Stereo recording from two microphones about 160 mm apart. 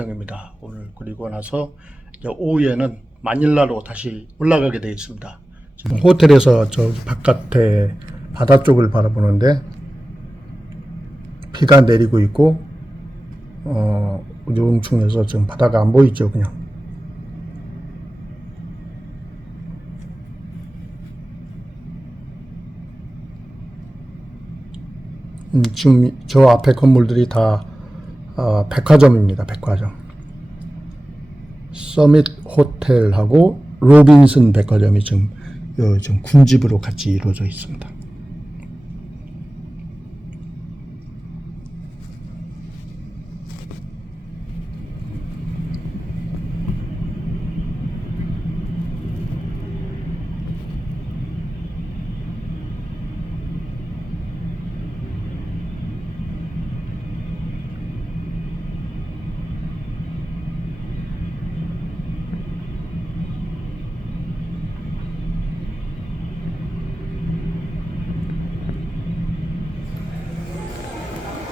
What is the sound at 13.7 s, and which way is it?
Speech, 5° right (ahead or behind).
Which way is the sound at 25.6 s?
Centre (ahead or behind).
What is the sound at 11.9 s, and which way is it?
Speech, 30° right (ahead or behind).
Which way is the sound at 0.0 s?
10° right (ahead or behind).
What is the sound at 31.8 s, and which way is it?
Speech, 5° right (ahead or behind).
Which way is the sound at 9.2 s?
25° right (ahead or behind).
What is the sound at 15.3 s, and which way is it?
A man's voice, 10° right (ahead or behind).